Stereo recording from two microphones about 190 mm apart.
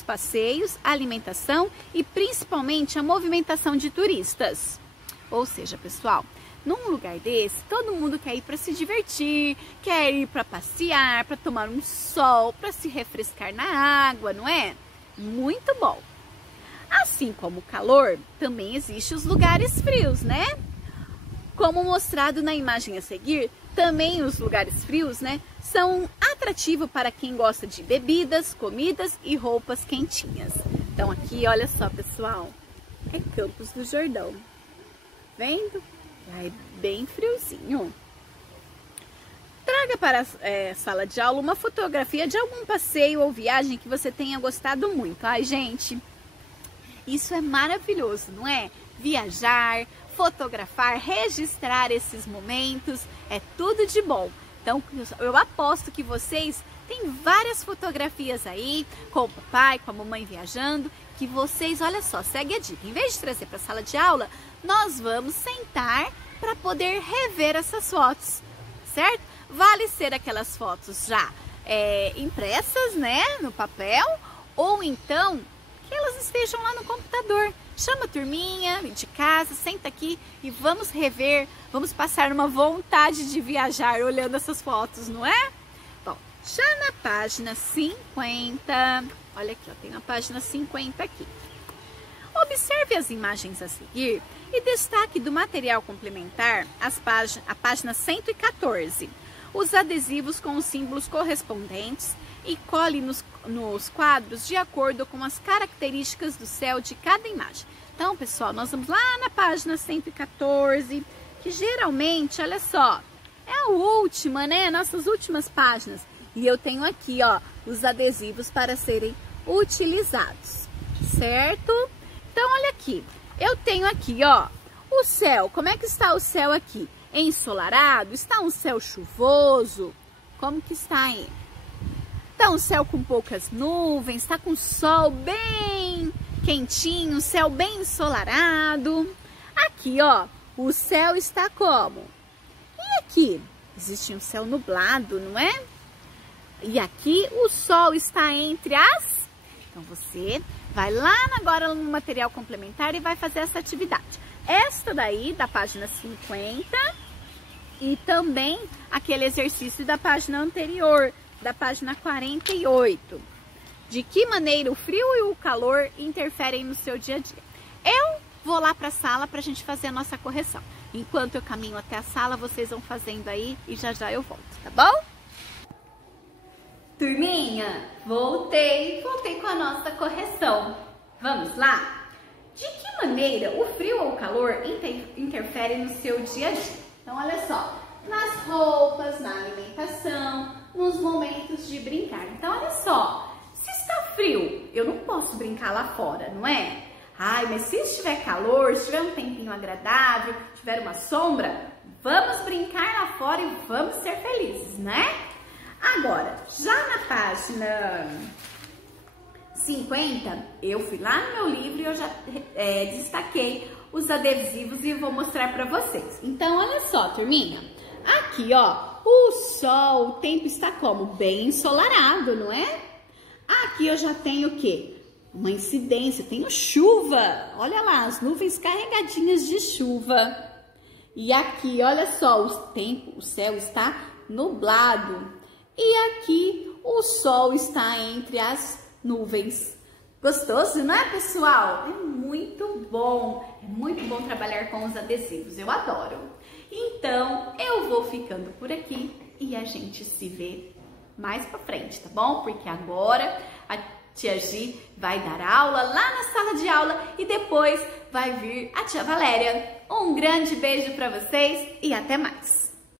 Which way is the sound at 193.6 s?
10° left (ahead or behind).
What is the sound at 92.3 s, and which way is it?
Speech, centre (ahead or behind).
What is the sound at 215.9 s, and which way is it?
A woman's voice, 20° left (ahead or behind).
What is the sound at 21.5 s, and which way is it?
Speech, centre (ahead or behind).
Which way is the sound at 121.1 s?
15° right (ahead or behind).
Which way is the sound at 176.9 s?
10° left (ahead or behind).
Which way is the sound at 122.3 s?
Centre (ahead or behind).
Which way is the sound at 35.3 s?
15° right (ahead or behind).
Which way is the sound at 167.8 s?
5° left (ahead or behind).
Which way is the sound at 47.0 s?
5° left (ahead or behind).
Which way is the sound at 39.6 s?
Centre (ahead or behind).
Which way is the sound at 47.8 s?
5° left (ahead or behind).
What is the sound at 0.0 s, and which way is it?
Speech, centre (ahead or behind).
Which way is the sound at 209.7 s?
10° left (ahead or behind).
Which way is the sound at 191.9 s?
5° left (ahead or behind).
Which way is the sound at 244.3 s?
5° left (ahead or behind).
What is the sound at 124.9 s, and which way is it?
A woman's voice, 20° right (ahead or behind).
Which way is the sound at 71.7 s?
Centre (ahead or behind).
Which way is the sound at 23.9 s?
Centre (ahead or behind).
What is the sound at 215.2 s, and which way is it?
Music, 10° left (ahead or behind).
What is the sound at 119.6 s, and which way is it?
A woman's voice, 10° right (ahead or behind).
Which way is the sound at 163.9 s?
Centre (ahead or behind).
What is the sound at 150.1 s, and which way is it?
Speech, 5° right (ahead or behind).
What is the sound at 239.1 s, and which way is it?
A woman's voice, 20° left (ahead or behind).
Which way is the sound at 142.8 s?
20° right (ahead or behind).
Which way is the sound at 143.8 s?
15° right (ahead or behind).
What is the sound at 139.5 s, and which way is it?
A woman's voice, 10° right (ahead or behind).